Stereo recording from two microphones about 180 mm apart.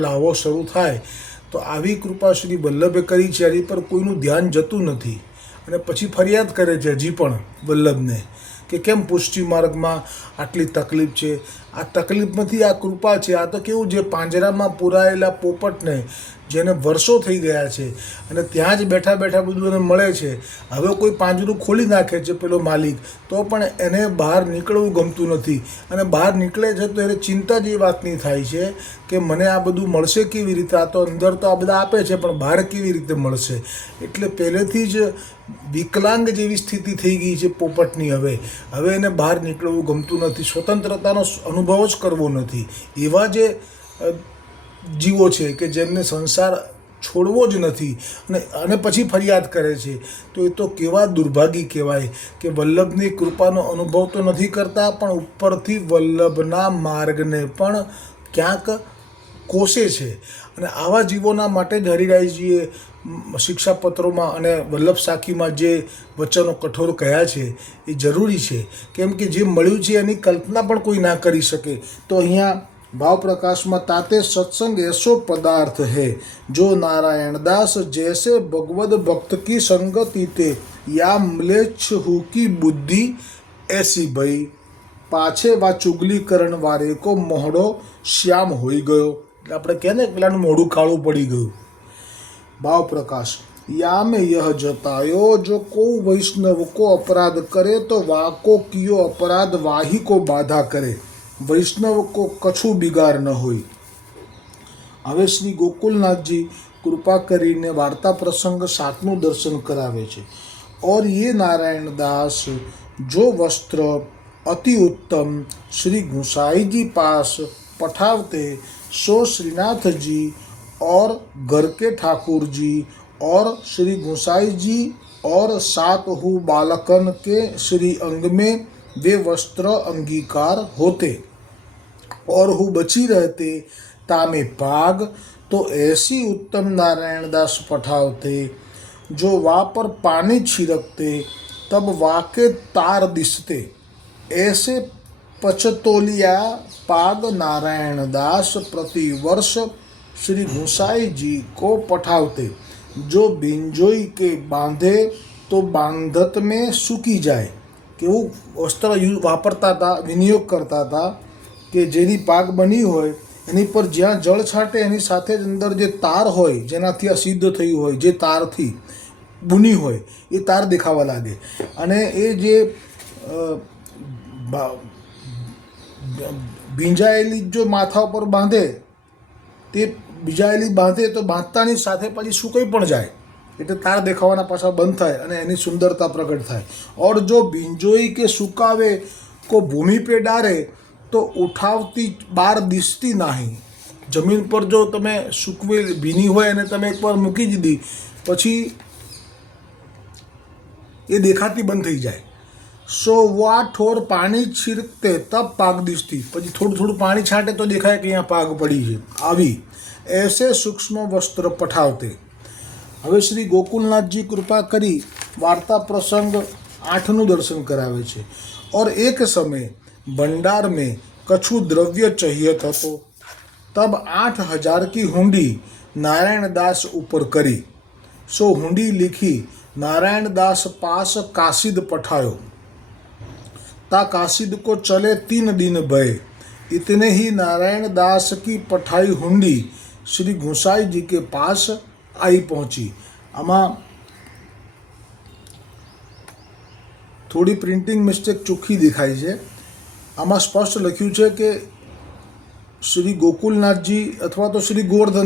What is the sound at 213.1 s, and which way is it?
Speech, 20° left (ahead or behind).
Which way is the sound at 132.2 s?
20° left (ahead or behind).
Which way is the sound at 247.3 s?
20° left (ahead or behind).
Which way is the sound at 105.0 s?
25° left (ahead or behind).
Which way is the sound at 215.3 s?
20° left (ahead or behind).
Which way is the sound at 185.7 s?
20° left (ahead or behind).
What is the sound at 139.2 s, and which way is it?
Speech, 20° left (ahead or behind).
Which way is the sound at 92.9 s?
20° left (ahead or behind).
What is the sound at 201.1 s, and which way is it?
Speech, 15° left (ahead or behind).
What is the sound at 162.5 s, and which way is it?
Speech, 20° left (ahead or behind).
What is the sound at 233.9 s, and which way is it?
Speech, 15° left (ahead or behind).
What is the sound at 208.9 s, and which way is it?
Speech, 20° left (ahead or behind).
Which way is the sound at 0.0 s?
5° left (ahead or behind).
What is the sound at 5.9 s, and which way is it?
Speech, 5° left (ahead or behind).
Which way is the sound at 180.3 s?
20° left (ahead or behind).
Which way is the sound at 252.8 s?
20° left (ahead or behind).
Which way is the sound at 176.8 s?
20° left (ahead or behind).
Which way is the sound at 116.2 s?
20° left (ahead or behind).